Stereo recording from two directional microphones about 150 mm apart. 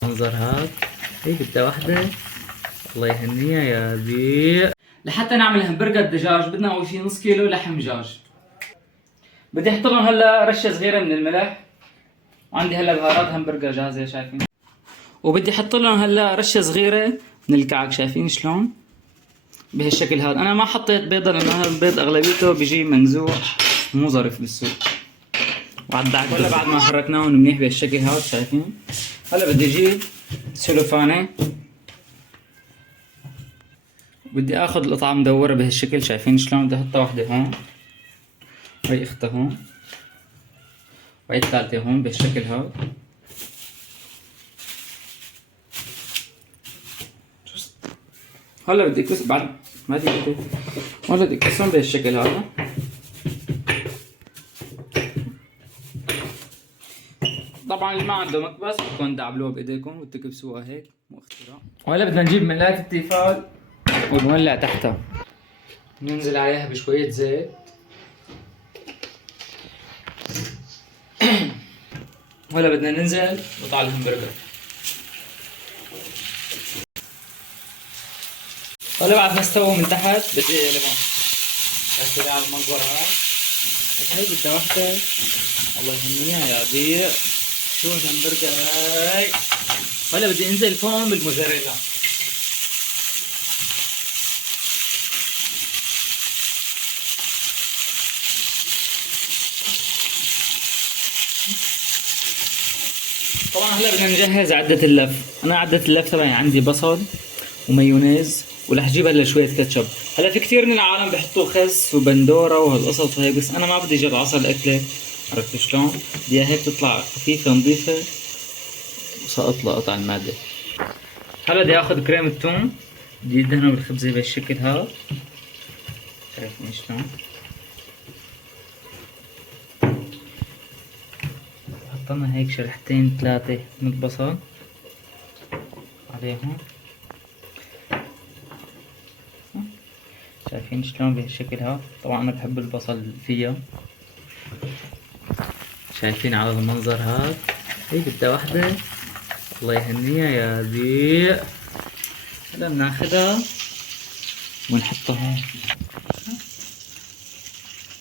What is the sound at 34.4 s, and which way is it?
Speech, 55° right (ahead or behind).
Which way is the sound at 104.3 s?
65° left (ahead or behind).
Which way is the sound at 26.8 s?
30° right (ahead or behind).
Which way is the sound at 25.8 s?
25° right (ahead or behind).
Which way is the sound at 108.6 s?
40° left (ahead or behind).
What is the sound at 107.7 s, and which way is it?
A man's voice, 60° left (ahead or behind).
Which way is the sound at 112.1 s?
30° left (ahead or behind).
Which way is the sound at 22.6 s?
20° right (ahead or behind).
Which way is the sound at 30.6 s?
55° right (ahead or behind).